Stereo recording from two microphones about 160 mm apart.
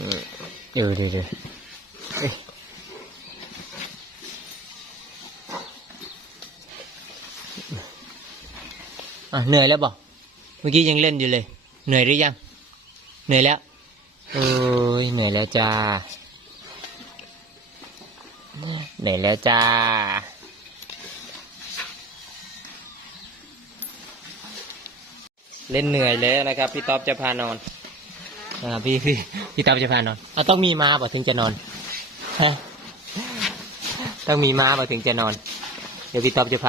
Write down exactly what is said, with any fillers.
เดี๋ยวเดี๋ยวเดี๋ยวอ่ะเหนื่อยแล้วบอกเมื่อกี้ยังเล่นอยู่เลยเหนื่อยหรือยังเหนื่อยแล้วเอ้ยเหนื่อยแล้วจ้าเหนื่อยแล้วจ้าเล่นเหนื่อยแล้วนะครับพี่ต๊อบจะพานอนนะครับพี่พี่พี่ต๊อบจะพานอนเอาต้องมีม้าป่ะถึงจะนอนฮะต้องมีม้าป่ะถึงจะนอนเดี๋ยวพี่ต๊อบจะพา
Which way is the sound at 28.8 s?
60° right (ahead or behind).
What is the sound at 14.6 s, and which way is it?
Speech, 15° right (ahead or behind).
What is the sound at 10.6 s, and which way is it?
A man's voice, 45° right (ahead or behind).